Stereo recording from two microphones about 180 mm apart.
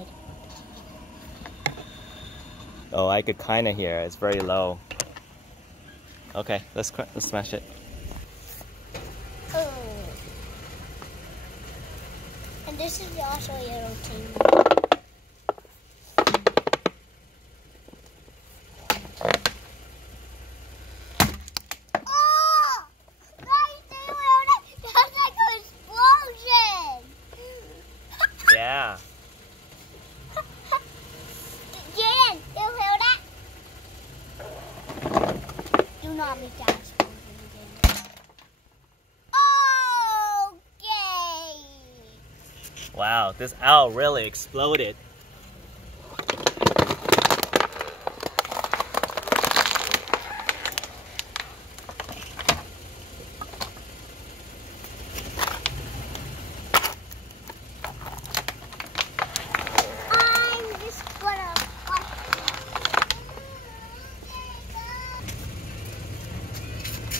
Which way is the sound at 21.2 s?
Centre (ahead or behind).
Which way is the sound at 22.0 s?
35° left (ahead or behind).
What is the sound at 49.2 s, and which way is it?
Crumpling, 5° left (ahead or behind).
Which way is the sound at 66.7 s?
55° left (ahead or behind).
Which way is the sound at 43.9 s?
20° right (ahead or behind).